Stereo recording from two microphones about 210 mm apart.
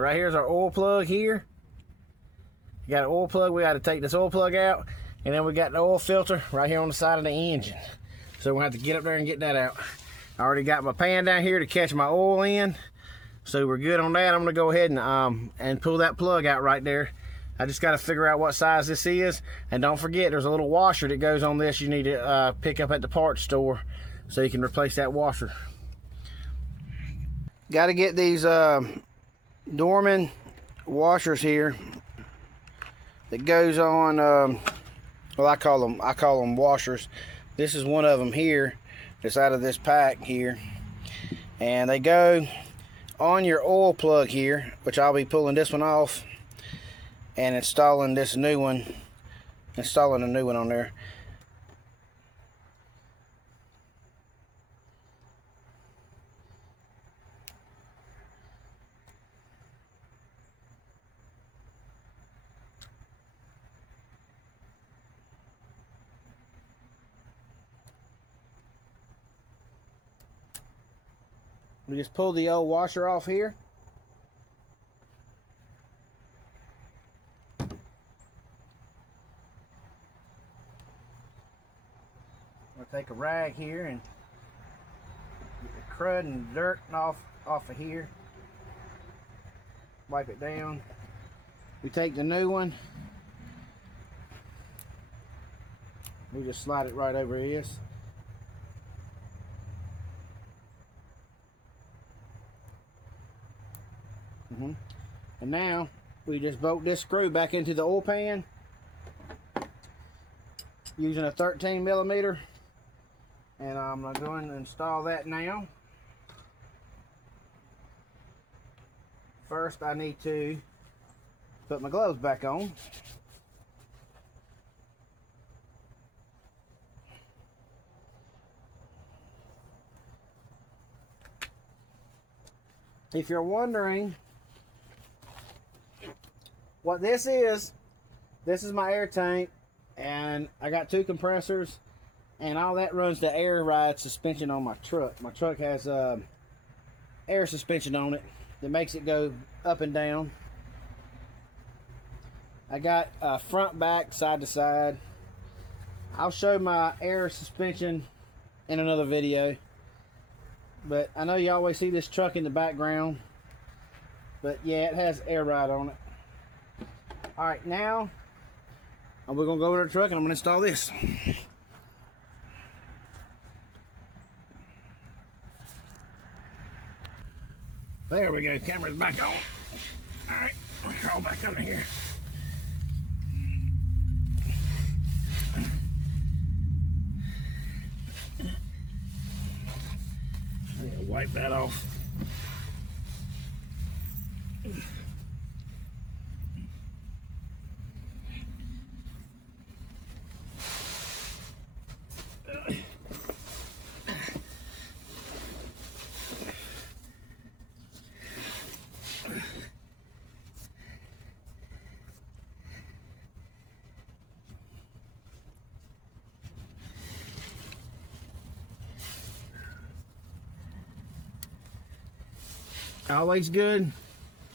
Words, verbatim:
Right here's our oil plug here. You got an oil plug, we got to take this oil plug out, and then we got the oil filter right here on the side of the engine. So we'll have to get up there and get that out. I already got my pan down here to catch my oil in, so we're good on that. I'm gonna go ahead and um and pull that plug out right there. I just got to figure out what size this is, and don't forget there's a little washer that goes on this you need to uh, pick up at the parts store so you can replace that washer. Got to get these uh, Dorman washers here that goes on. Um, well, I call them I call them washers. This is one of them here. It's out of this pack here, and they go on your oil plug here, which I'll be pulling this one off and installing this new one, installing a new one on there. We just pull the old washer off here. We'll take a rag here and get the crud and dirt off off of here. Wipe it down. We take the new one. We just slide it right over this. Mm-hmm. And now we just bolt this screw back into the oil pan using a thirteen millimeter, and I'm going to go and install that now. First I need to put my gloves back on. If you're wondering what this is, this is my air tank, and I got two compressors, and all that runs the air ride suspension on my truck. My truck has uh, air suspension on it that makes it go up and down. I got uh, front, back, side to side. I'll show my air suspension in another video, but I know you always see this truck in the background, but yeah, it has air ride on it. All right, now we're gonna go over to the truck and I'm gonna install this. There we go, camera's back on. All right, we'll crawl back under here. Wipe that off. Always good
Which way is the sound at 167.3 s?
15° left (ahead or behind).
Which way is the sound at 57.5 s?
10° left (ahead or behind).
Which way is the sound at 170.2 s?
50° left (ahead or behind).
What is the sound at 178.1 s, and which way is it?
Speech, 50° right (ahead or behind).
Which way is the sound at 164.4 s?
25° left (ahead or behind).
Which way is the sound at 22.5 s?
10° right (ahead or behind).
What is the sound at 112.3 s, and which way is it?
Speech, 20° left (ahead or behind).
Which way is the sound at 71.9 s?
15° left (ahead or behind).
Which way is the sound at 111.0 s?
20° left (ahead or behind).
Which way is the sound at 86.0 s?
10° left (ahead or behind).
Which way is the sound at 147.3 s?
25° left (ahead or behind).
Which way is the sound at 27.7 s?
Centre (ahead or behind).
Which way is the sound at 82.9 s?
10° left (ahead or behind).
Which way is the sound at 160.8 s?
25° left (ahead or behind).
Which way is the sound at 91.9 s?
20° left (ahead or behind).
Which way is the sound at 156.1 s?
20° left (ahead or behind).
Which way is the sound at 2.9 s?
15° right (ahead or behind).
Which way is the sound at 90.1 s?
10° left (ahead or behind).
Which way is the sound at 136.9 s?
10° left (ahead or behind).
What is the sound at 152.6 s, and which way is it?
Speech, 25° left (ahead or behind).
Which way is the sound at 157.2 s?
15° left (ahead or behind).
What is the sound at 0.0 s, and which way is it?
Speech, 15° right (ahead or behind).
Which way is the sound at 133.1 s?
15° left (ahead or behind).